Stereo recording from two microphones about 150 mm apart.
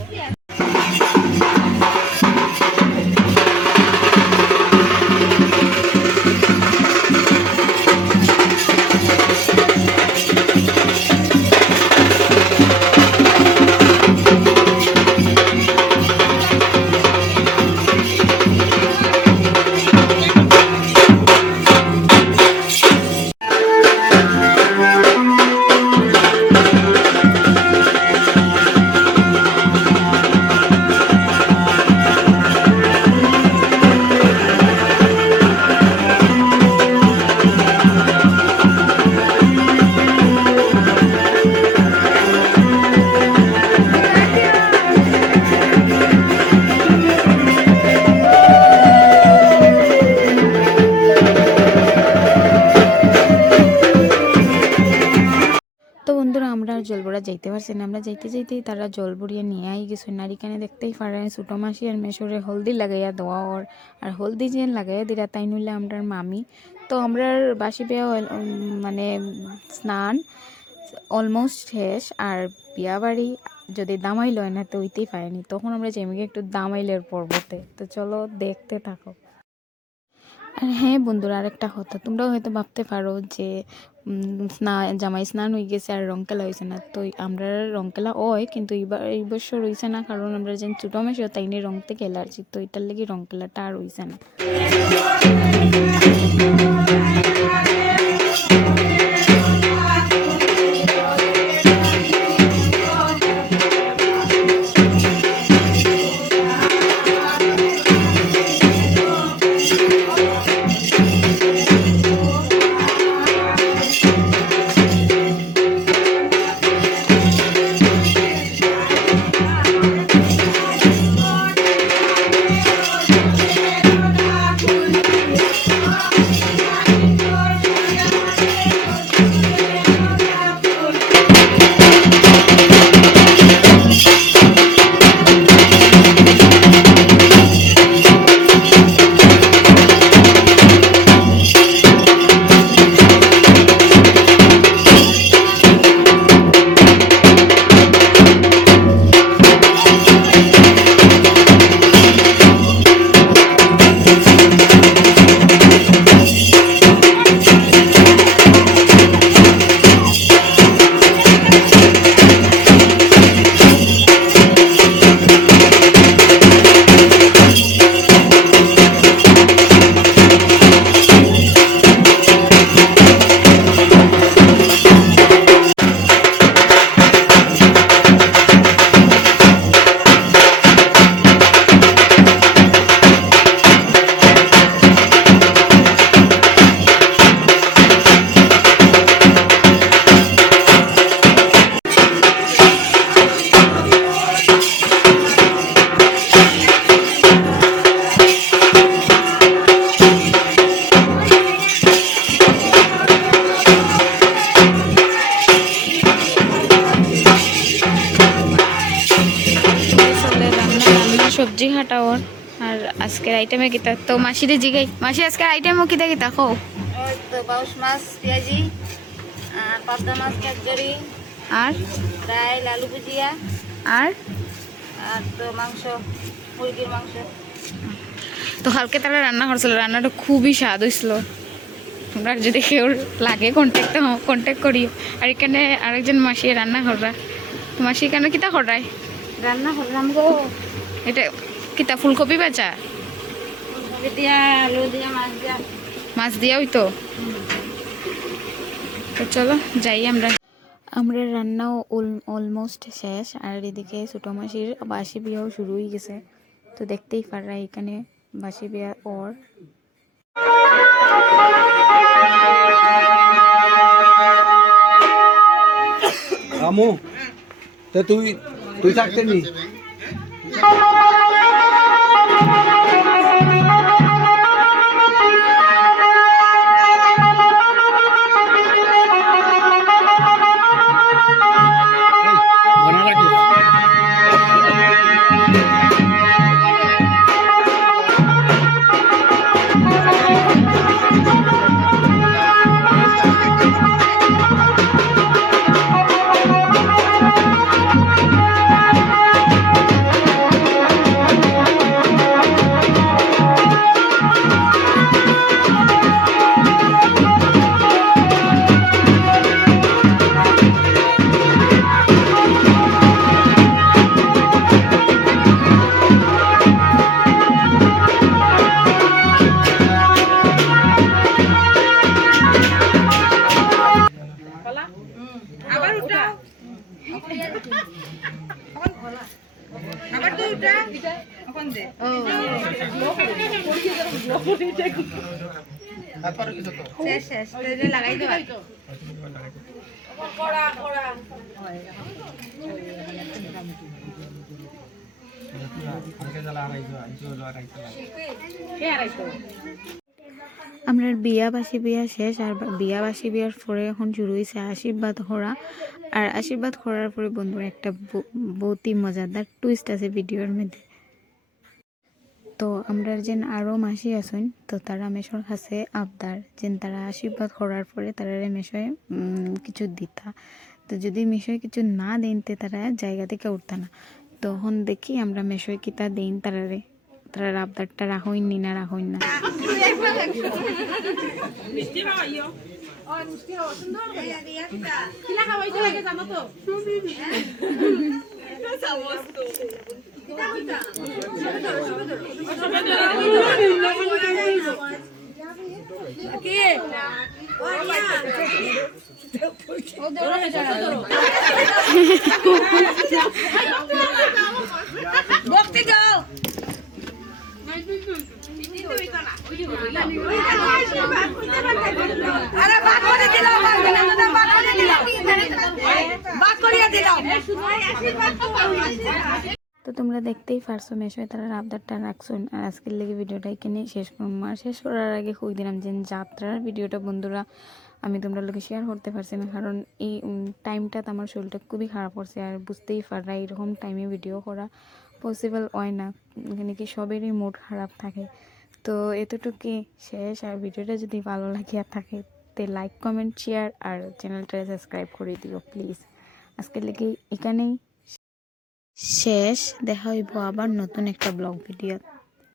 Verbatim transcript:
জলবড়া যাইতে পারছি না। আমরা যাইতে যাইতেই তারা জলবড়িয়া নিয়ে আই গেছে নারিকানে দেখতেই পারেন ছোটো মাসি আর মেশরে হলদি লাগাইয়া দেওয়া ওর আর হলদি যেন লাগাইয়া দিরা তাই নইলে আমরার মামি। তো আমরার বাসি বিয়া মানে স্নান অলমোস্ট শেষ আর বিয়া বাড়ি যদি দামাইল হয় না তো হইতেই পারেনি, তখন আমরা জেমিকে একটু দামাইলের পর্বতে। তো চলো দেখতে থাকো। আর হ্যাঁ বন্ধুরা, আরেকটা কথা, তোমরাও হয়তো ভাবতে পারো যে স্নান জামাই স্নান হয়ে গেছে আর রংকেলা হয়েছে না। তো আমরা রংকেলা হয় কিন্তু এবার এই বছর হয়েছে না, কারণ আমরা যেন ছোটো মেশো তাই নিয়ে রং থেকে এলার্জি, তো এটার লেগে রংকেলাটা আর হয়েছে না। সবজি হাটা ওর আর আজকের আইটেমে কিতা তো মাসিরে জিগাই মাসি আজকের আইটেমও কিতা কিতা খাও তো বাউশ মাছ পেঁয়াজি আর পাবদা মাছ কাজরি আর ডাল আলু ভুজিয়া আর আর তো মাংস মুরগির মাংস। তো হালকা তারা রান্না করছিল, রান্নাটা খুবই স্বাদ হয়েছিল। তোমরা যদি কেউ লাগে কন্ট্যাক্ট কন্ট্যাক্ট করিও। আর এখানে আরেকজন মাসি রান্না করা, মাসি এখানে কিতা করাই রান্না করলাম গো। এটা কিতা ফুলকপি বেচা দিয়া আলু দিয়া মাছ দিয়া মাছ দিয়া হইতো। তো চলো যাই আমরা। আমরা রান্নাও অলমোস্ট শেষ। আর এদিকে ছোটো মাসির বাসি বিয়াও শুরু হয়ে গেছে। তো দেখতেই পারা এখানে বাসি বিয়া ওর আমু তো তুই তুই থাকতে নি লাগাই দেবা আমরা বিয়া বাসি বিয়া শেষ। আর বিয়া বাসি বিয়ার পরে এখন শুরু হয়েছে আশীর্বাদ করা। আর আশীর্বাদ করার পরে বন্ধুরা একটা বহুতই মজাদার টুইস্ট আছে ভিডিওর মধ্যে। তো আমরা যেন আরও মাসি আসুন, তো তারা মেশোর কাছে আবদার যেন তারা আশীর্বাদ করার পরে তারা মেশোয় কিছু দিতা। তো যদি মেশোয় কিছু না দিনতে তারা জায়গা থেকে উঠতা না। তখন দেখি আমরা মেশোয় কিতা দিন তারারে, তারা আবদারটা রাখইন নি না রাখইন না। বক্তি যাও আরে বাদ করে দিলাম বাদ করে দিলাম বাদ করিয়া দিলাম। তো তোমরা দেখতেই পারছো মেশোয় তারা আবদারটা রাখছুন। আর আজকের লেগে ভিডিওটা এখানে শেষ করবো। আর শেষ করার আগে কই দিলাম যে যাত্রার ভিডিওটা বন্ধুরা আমি তোমরা লোকে শেয়ার করতে পারছি না, কারণ এই টাইমটাতে আমার শরীরটা খুবই খারাপ করছে। আর বুঝতেই পারা এরকম টাইমে ভিডিও করা পসিবল হয় না, এখানে কি সবেরই মুড খারাপ থাকে। তো এতটুকুই শেষ। আর ভিডিওটা যদি ভালো লাগিয়া থাকে তে লাইক কমেন্ট শেয়ার আর চ্যানেলটা সাবস্ক্রাইব করে দিও প্লিজ। আজকের লেগে এখানেই শেষ। দেখা হইব আবার নতুন একটা ব্লগ ভিডিও।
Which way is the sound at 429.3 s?
15° right (ahead or behind).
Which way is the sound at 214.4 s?
5° left (ahead or behind).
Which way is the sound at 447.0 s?
15° left (ahead or behind).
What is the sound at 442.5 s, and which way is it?
A woman's voice, centre (ahead or behind).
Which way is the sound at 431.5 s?
5° left (ahead or behind).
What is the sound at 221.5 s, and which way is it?
Speech, 5° right (ahead or behind).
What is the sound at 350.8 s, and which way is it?
Speech, 10° left (ahead or behind).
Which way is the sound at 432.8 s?
20° right (ahead or behind).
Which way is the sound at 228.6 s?
5° right (ahead or behind).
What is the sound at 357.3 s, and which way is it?
Speech, 5° left (ahead or behind).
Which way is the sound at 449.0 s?
25° left (ahead or behind).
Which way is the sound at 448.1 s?
10° left (ahead or behind).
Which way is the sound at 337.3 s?
90° left.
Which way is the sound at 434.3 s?
5° right (ahead or behind).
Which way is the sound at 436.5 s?
25° right (ahead or behind).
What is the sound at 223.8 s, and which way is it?
Speech, 5° left (ahead or behind).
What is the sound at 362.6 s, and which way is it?
Speech, 15° left (ahead or behind).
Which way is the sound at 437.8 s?
10° left (ahead or behind).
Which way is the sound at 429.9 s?
30° right (ahead or behind).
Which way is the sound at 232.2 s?
5° left (ahead or behind).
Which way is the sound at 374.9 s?
15° left (ahead or behind).